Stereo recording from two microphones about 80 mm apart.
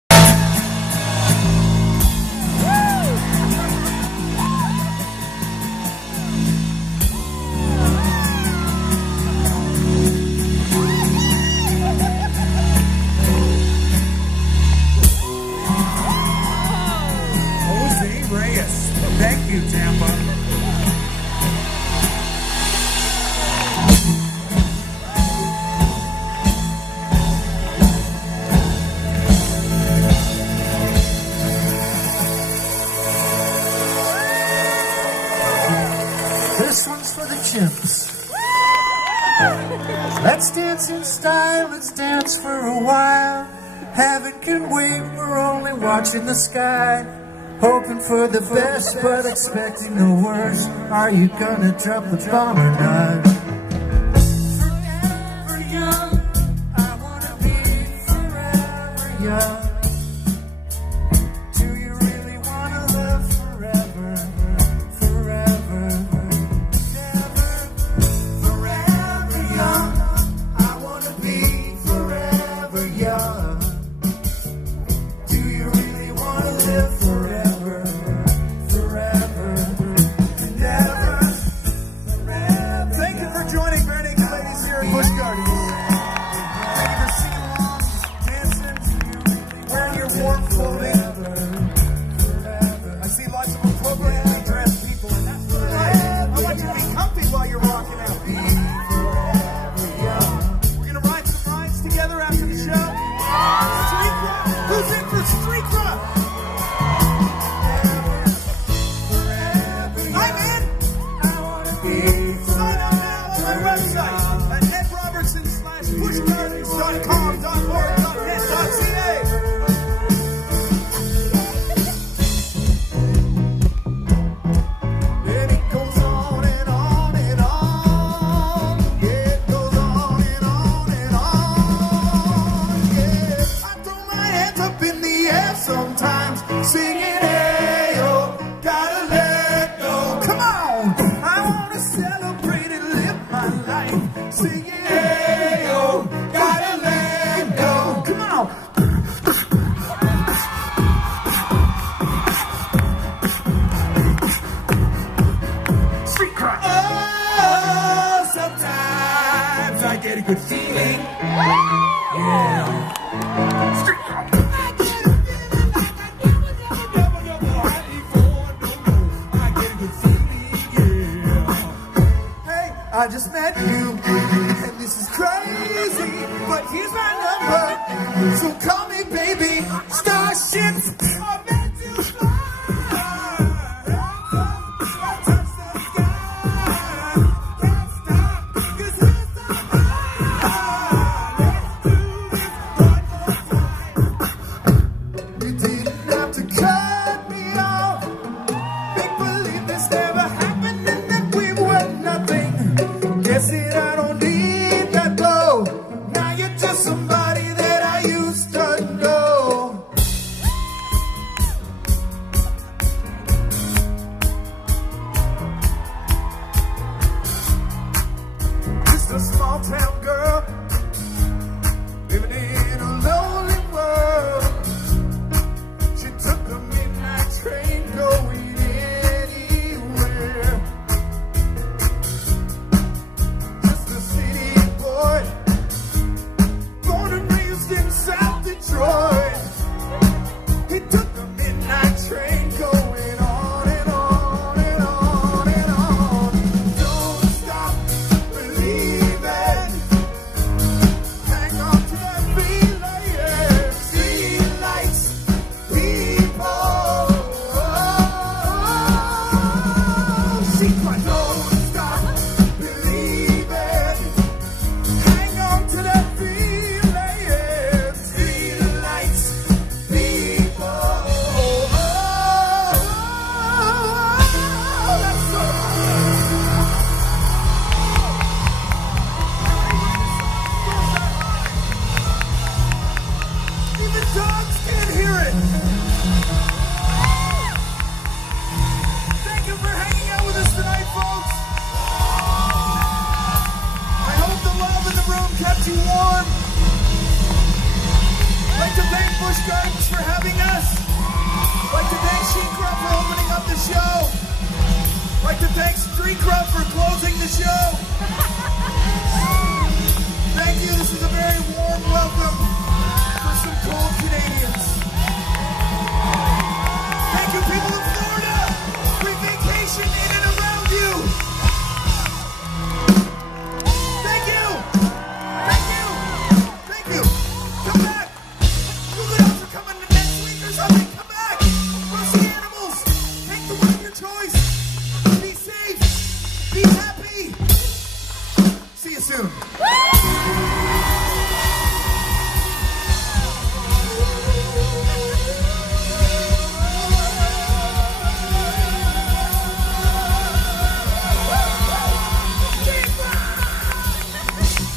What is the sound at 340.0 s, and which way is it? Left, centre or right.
Music, right.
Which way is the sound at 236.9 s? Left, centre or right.
Right.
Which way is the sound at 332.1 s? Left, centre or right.
Right.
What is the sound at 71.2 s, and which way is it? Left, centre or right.
Music, right.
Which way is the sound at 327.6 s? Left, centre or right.
Right.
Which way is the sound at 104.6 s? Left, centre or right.
Right.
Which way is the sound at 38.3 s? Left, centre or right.
Right.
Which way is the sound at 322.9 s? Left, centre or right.
Right.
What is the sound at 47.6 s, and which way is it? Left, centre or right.
Music, right.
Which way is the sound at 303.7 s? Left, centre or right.
Right.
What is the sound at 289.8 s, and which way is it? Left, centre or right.
Music, right.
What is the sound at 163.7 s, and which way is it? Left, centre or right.
Music, right.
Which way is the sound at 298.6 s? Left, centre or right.
Right.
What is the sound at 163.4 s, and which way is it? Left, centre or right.
Music, right.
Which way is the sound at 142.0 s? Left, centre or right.
Right.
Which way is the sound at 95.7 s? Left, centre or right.
Right.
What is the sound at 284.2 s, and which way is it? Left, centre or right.
Music, right.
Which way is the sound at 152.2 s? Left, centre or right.
Right.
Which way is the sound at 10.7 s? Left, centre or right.
Right.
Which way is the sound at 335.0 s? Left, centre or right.
Right.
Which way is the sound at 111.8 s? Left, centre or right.
Right.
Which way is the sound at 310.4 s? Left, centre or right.
Right.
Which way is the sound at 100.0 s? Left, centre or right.
Right.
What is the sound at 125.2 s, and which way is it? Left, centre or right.
Music, right.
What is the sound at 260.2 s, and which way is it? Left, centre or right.
Music, right.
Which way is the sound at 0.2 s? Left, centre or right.
Right.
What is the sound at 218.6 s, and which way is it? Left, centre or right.
Music, right.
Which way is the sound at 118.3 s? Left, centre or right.
Right.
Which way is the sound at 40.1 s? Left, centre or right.
Right.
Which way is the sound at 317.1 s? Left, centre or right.
Right.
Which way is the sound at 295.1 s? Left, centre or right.
Right.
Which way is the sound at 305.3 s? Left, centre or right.
Right.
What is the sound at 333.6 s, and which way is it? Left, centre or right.
Music, right.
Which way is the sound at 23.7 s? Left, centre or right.
Centre.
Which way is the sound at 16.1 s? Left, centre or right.
Right.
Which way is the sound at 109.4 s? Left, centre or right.
Right.